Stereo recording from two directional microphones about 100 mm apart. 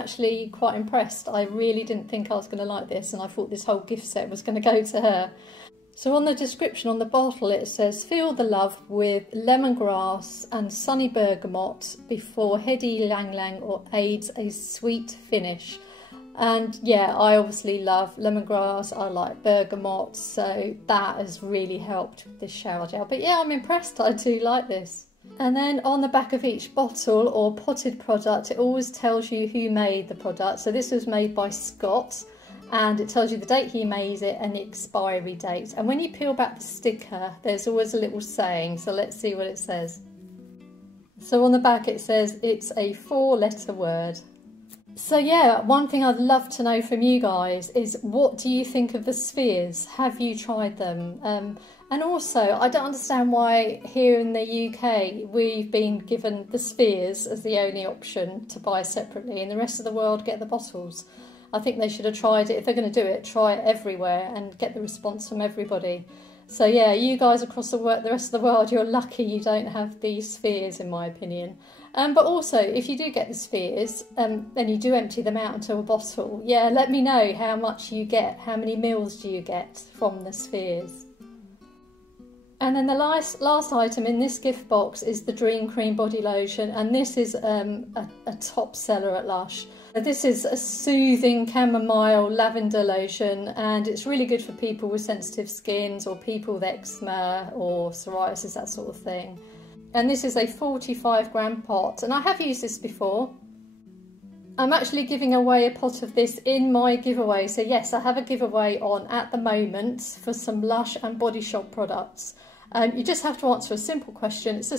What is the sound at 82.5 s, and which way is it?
A woman's voice, 40° left (ahead or behind).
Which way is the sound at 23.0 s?
45° left (ahead or behind).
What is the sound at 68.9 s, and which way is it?
A woman's voice, 40° left (ahead or behind).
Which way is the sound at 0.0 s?
45° left (ahead or behind).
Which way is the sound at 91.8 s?
35° left (ahead or behind).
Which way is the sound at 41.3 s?
35° left (ahead or behind).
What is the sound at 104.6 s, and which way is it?
A woman's voice, 35° left (ahead or behind).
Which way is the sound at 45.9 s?
35° left (ahead or behind).